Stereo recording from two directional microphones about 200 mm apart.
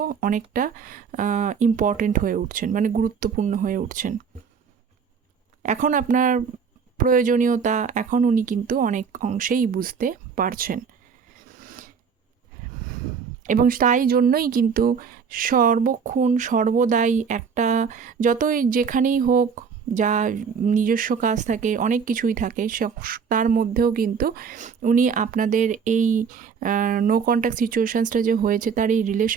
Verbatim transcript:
অনেকটা ইম্পর্টেন্ট হয়ে উঠছেন, মানে গুরুত্বপূর্ণ হয়ে উঠছেন। এখন আপনার প্রয়োজনীয়তা এখন উনি কিন্তু অনেক অংশেই বুঝতে পারছেন, এবং তাই জন্যই কিন্তু সর্বক্ষণ সর্বদাই একটা যতই যেখানেই হোক, যা নিজস্ব কাজ থাকে, অনেক কিছুই থাকে, তার মধ্যেও কিন্তু উনি আপনাদের এই নো কন্ট্যাক্ট সিচুয়েশানসটা যে হয়েছে তার এই রিলেশন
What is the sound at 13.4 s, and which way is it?
Speech, 40° right (ahead or behind).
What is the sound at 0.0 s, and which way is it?
Speech, 45° right (ahead or behind).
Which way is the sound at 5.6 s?
40° right (ahead or behind).